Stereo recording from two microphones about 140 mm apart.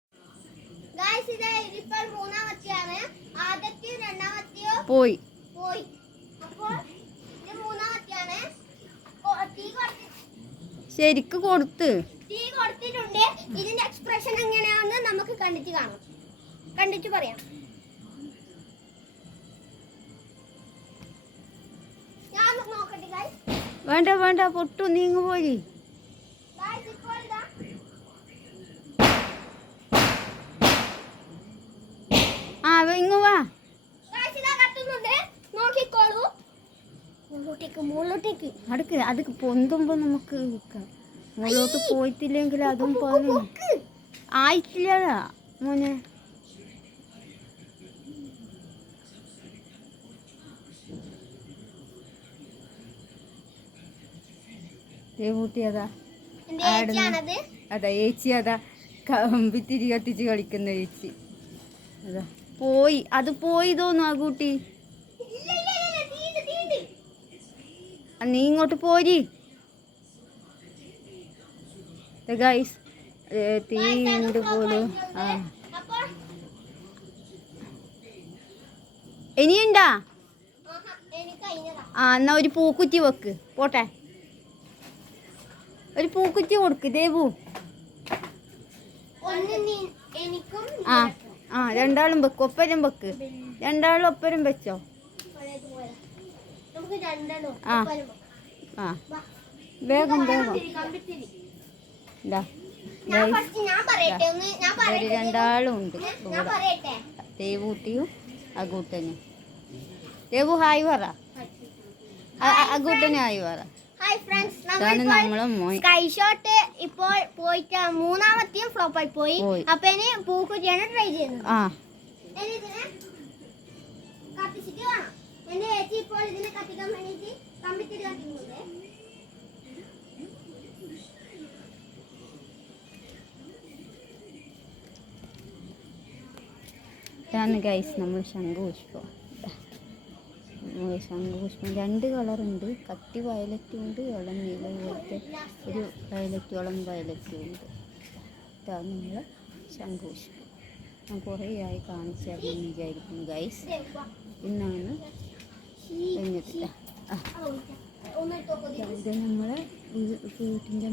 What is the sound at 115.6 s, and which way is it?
Speech, 10° left (ahead or behind).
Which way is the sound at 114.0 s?
15° right (ahead or behind).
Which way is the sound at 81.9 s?
10° left (ahead or behind).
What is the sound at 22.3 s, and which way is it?
Children playing, 60° right (ahead or behind).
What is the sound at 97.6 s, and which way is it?
A woman's voice, 10° left (ahead or behind).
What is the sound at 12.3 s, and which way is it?
A child's voice, 35° right (ahead or behind).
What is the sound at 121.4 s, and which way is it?
Speech, 5° right (ahead or behind).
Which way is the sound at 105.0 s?
5° left (ahead or behind).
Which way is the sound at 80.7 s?
40° right (ahead or behind).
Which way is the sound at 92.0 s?
15° left (ahead or behind).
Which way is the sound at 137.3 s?
10° left (ahead or behind).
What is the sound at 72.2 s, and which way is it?
A woman's voice, 10° left (ahead or behind).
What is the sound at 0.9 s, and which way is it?
A child's voice, 20° right (ahead or behind).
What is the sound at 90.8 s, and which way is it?
A woman's voice, 10° left (ahead or behind).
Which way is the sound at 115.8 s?
15° right (ahead or behind).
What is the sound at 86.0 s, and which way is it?
A woman's voice, 10° left (ahead or behind).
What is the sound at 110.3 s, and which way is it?
A woman's voice, 5° left (ahead or behind).